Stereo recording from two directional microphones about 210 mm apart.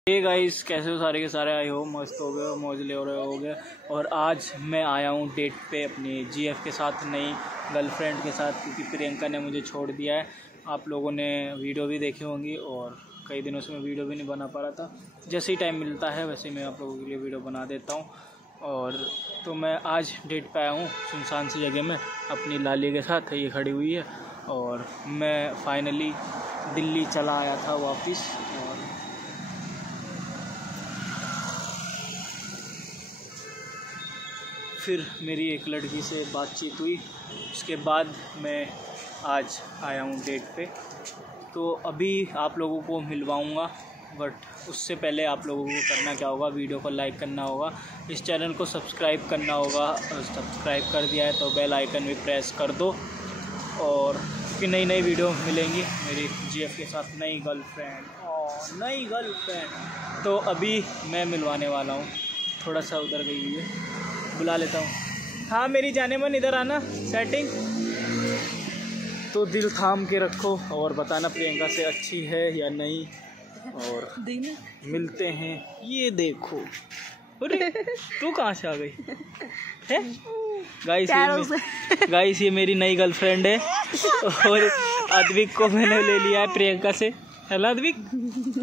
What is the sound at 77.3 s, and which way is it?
Speech, 5° left (ahead or behind).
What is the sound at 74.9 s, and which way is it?
Speech, 15° left (ahead or behind).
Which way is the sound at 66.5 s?
Centre (ahead or behind).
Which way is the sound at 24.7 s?
5° left (ahead or behind).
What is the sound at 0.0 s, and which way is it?
Speech, 5° left (ahead or behind).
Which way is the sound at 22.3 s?
5° right (ahead or behind).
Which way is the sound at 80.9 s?
5° left (ahead or behind).